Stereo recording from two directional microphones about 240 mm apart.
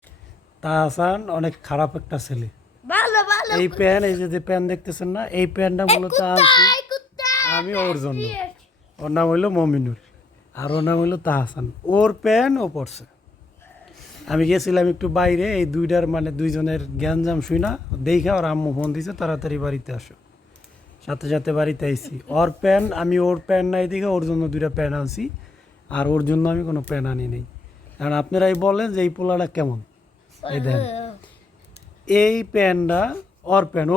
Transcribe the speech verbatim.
তাহসান অনেক খারাপ একটা ছেলে। এই প্যান, এই যে প্যান দেখতেছেন না, এই প্যানটা মূলত আনছি আমি ওর জন্য। ওর নাম হইলো মমিনুর আর ওর নাম হইলো তাহসান। ওর প্যান ও পড়ছে। আমি গেছিলাম একটু বাইরে, এই দুইটার মানে দুইজনের গ্যাঞ্জাম শুই না দেখা ওর আম্মু ফোন দিছে তাড়াতাড়ি বাড়িতে আসো। সাথে সাথে বাড়িতে আইসি। ওর প্যান আমি ওর প্যান নাই দেখে ওর জন্য দুইটা প্যান আনছি, আর ওর জন্য আমি কোনো প্যান আনি নেই। কারণ আপনারাই বলেন যে এই পোলাটা কেমন। এই দেখেন এই প্যানটা ওর প্যান।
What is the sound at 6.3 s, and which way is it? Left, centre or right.
A child's voice, left.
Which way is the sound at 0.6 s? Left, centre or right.
Centre.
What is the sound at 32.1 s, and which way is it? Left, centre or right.
Speech, centre.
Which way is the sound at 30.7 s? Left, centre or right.
Left.